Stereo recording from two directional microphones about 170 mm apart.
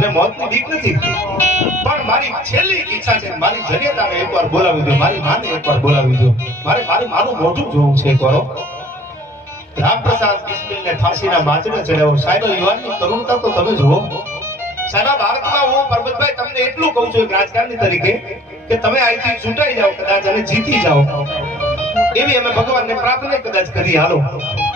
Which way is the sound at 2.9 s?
15° right (ahead or behind).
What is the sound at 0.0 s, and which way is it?
Speech, 10° left (ahead or behind).